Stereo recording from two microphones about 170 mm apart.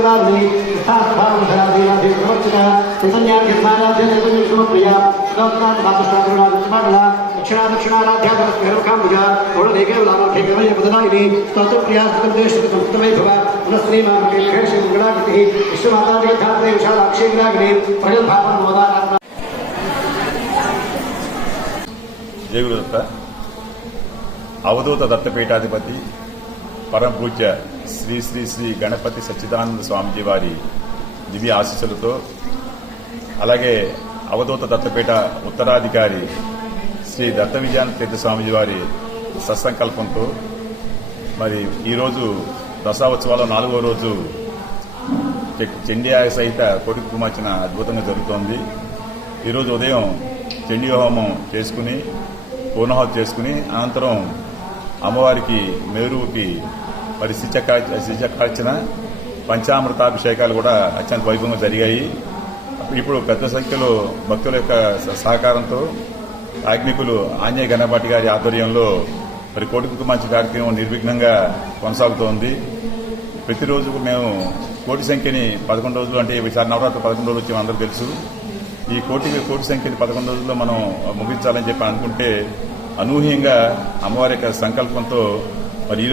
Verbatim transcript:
జయ గురుదత్త అవధూత దత్తపీఠాధిపతి పరమ పూజ్య శ్రీ శ్రీ శ్రీ గణపతి సచ్చిదానంద స్వామిజీ వారి దివ్య ఆశీస్సులతో అలాగే అవధూత దత్తపీఠ ఉత్తరాధికారి శ్రీ దత్త విజయానంద తీర్థ స్వామిజీ వారి సత్సంకల్పంతో మరి ఈరోజు దశావత్సవాల నాలుగో రోజు చండీయాగ సహిత కోటి కుంకుమార్చన అద్భుతంగా జరుగుతోంది. ఈరోజు ఉదయం చండీ హోమం చేసుకుని పూర్ణాహుతి చేసుకుని అనంతరం అమ్మవారికి మేరువుకి మరి శ్రీచక్ర శ్రీచక్రార్చన పంచామృతాభిషేకాలు కూడా అత్యంత వైభవంగా జరిగాయి. ఇప్పుడు పెద్ద సంఖ్యలో భక్తుల యొక్క సహకారంతో ఆగ్నికులు ఆంజనేయ గణపాటి గారి ఆధ్వర్యంలో మరి కోటి కుంకుమార్చన కార్యక్రమం నిర్విఘ్నంగా కొనసాగుతోంది. ప్రతిరోజు మేము కోటి సంఖ్యని పదకొండు రోజులు అంటే ఈసారి నవరాత్రి పదకొండు రోజులు వచ్చి అందరూ తెలుసు. ఈ కోటి కోటి సంఖ్యని పదకొండు రోజుల్లో మనం ముగించాలని చెప్పి అనుకుంటే అనూహ్యంగా అమ్మవారి యొక్క సంకల్పంతో మరి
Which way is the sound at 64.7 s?
15° right (ahead or behind).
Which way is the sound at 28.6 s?
15° right (ahead or behind).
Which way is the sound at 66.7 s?
15° right (ahead or behind).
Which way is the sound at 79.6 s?
20° right (ahead or behind).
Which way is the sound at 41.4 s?
15° right (ahead or behind).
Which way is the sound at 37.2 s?
20° right (ahead or behind).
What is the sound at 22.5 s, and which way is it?
A man's voice, 10° right (ahead or behind).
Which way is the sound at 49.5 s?
15° right (ahead or behind).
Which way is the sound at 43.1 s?
15° right (ahead or behind).